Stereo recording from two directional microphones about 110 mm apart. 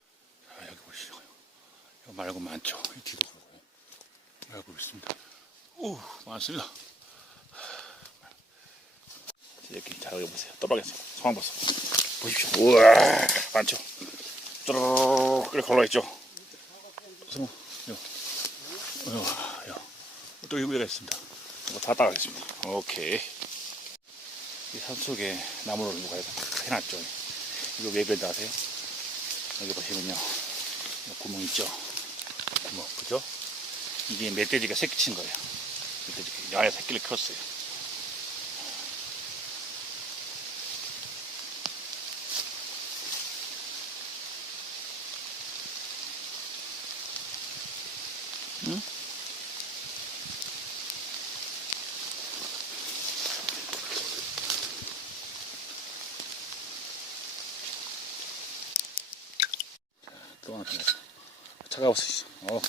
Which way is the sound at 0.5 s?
Centre (ahead or behind).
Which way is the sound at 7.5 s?
5° left (ahead or behind).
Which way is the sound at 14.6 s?
Centre (ahead or behind).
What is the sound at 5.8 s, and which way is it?
Speech, centre (ahead or behind).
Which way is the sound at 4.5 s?
20° left (ahead or behind).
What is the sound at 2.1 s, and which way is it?
Speech, centre (ahead or behind).